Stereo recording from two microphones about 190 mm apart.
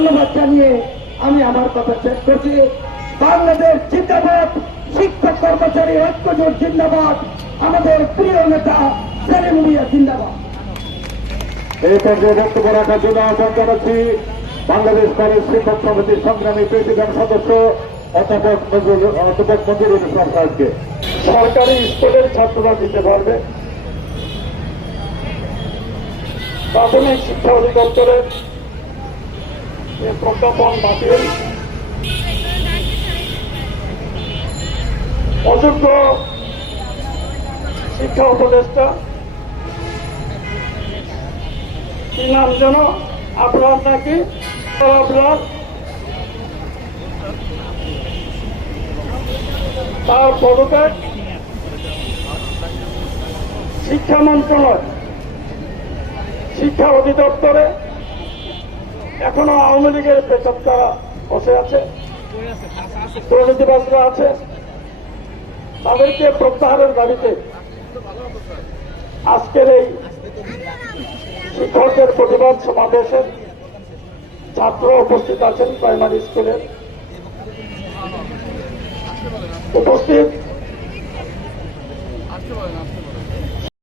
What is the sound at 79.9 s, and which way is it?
Speech, 40° left (ahead or behind).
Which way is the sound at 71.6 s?
40° left (ahead or behind).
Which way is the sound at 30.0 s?
45° left (ahead or behind).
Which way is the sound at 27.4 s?
40° left (ahead or behind).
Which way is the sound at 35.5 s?
40° left (ahead or behind).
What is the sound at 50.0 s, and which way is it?
A man's voice, 45° left (ahead or behind).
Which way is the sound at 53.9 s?
45° left (ahead or behind).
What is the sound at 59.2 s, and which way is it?
A man's voice, 45° left (ahead or behind).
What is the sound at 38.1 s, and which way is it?
A man's voice, 45° left (ahead or behind).